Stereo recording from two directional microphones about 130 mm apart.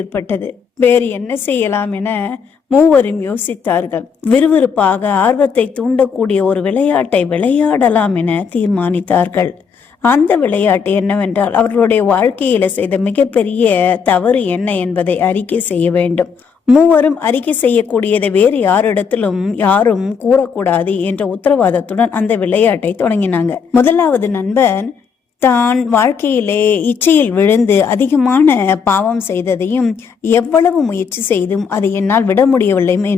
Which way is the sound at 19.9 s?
Centre (ahead or behind).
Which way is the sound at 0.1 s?
15° left (ahead or behind).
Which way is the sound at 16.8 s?
15° left (ahead or behind).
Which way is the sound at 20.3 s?
15° left (ahead or behind).